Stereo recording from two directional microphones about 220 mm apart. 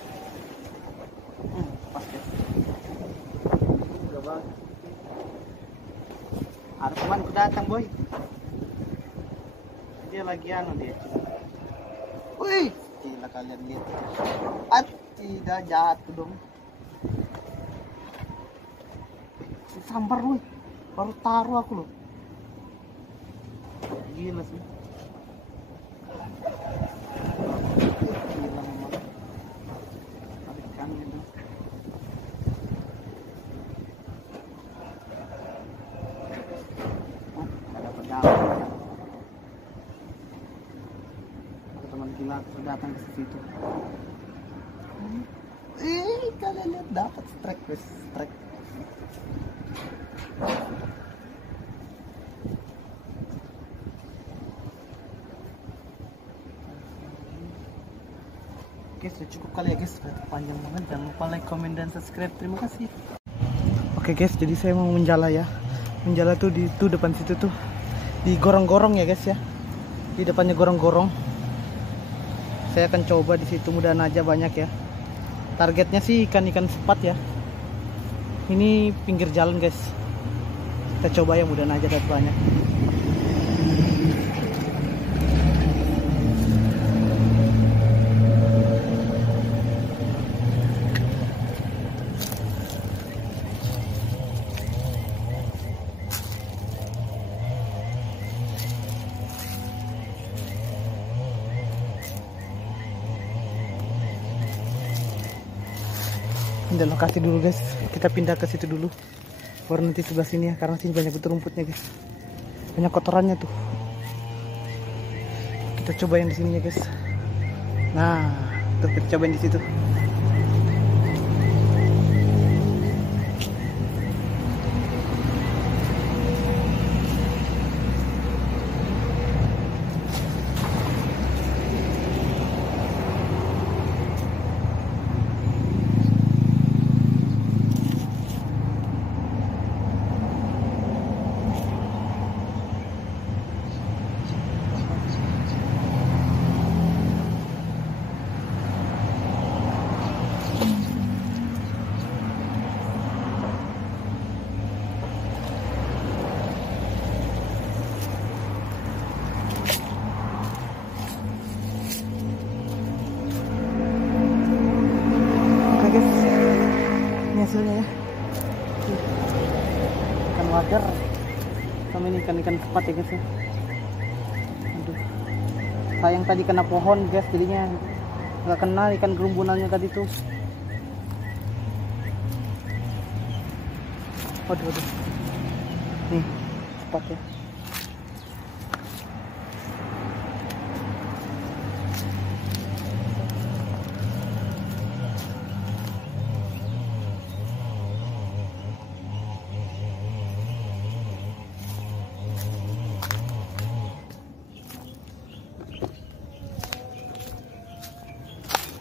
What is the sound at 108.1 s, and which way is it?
Speech, centre (ahead or behind).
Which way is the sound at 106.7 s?
15° left (ahead or behind).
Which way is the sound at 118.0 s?
Centre (ahead or behind).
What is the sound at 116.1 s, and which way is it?
Speech, centre (ahead or behind).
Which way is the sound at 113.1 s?
Centre (ahead or behind).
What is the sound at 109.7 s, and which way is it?
Speech, 15° left (ahead or behind).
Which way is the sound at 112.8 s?
10° left (ahead or behind).